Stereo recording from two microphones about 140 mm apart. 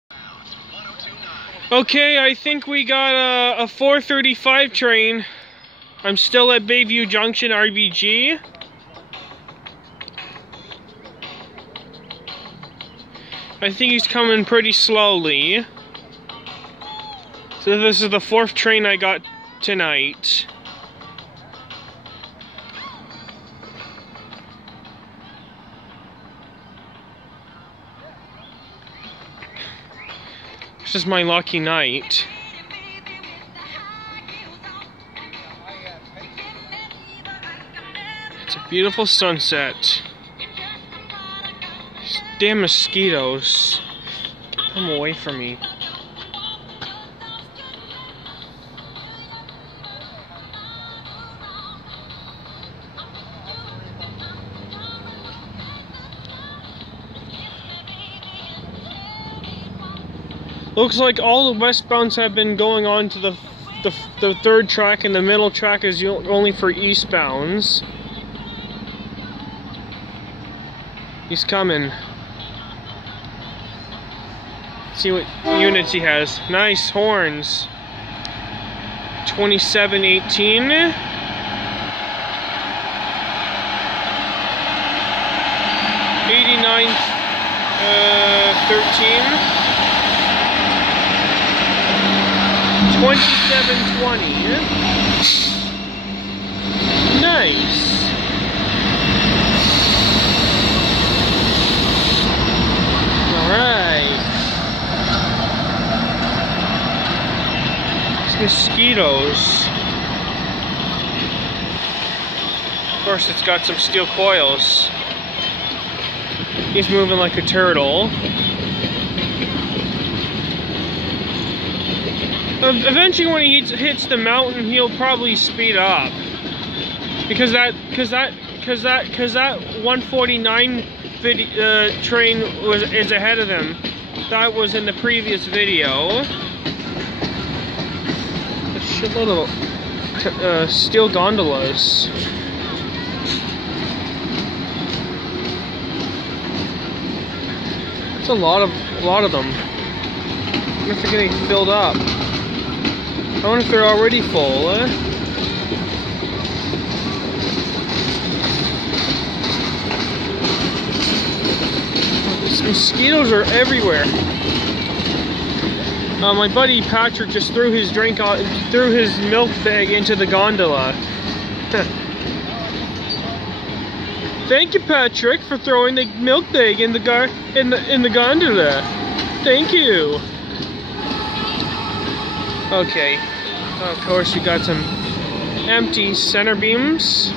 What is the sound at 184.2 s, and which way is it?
Speech, 25° left (ahead or behind).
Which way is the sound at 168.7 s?
15° left (ahead or behind).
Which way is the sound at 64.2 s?
35° left (ahead or behind).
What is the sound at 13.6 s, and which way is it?
Speech, 5° left (ahead or behind).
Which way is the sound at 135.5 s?
5° left (ahead or behind).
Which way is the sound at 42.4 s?
5° right (ahead or behind).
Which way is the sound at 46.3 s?
40° left (ahead or behind).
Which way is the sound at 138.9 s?
20° left (ahead or behind).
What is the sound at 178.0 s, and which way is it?
Speech, 30° left (ahead or behind).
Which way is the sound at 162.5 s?
35° left (ahead or behind).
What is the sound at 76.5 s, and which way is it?
Speech, 10° right (ahead or behind).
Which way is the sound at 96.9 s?
35° left (ahead or behind).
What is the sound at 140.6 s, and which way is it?
Speech, 35° left (ahead or behind).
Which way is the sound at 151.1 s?
25° left (ahead or behind).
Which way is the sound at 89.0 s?
45° left (ahead or behind).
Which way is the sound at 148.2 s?
30° left (ahead or behind).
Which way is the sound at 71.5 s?
25° left (ahead or behind).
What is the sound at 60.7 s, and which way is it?
Speech, 30° left (ahead or behind).